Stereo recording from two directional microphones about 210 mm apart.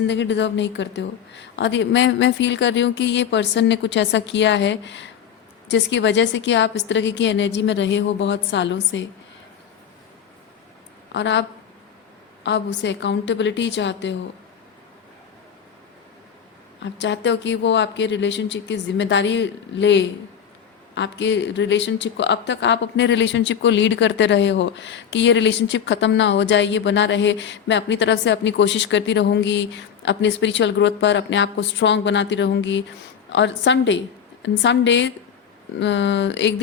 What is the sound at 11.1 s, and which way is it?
A woman's voice, 55° left (ahead or behind).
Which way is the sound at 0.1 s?
55° left (ahead or behind).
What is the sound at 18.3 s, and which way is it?
Speech, 55° left (ahead or behind).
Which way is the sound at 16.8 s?
60° left (ahead or behind).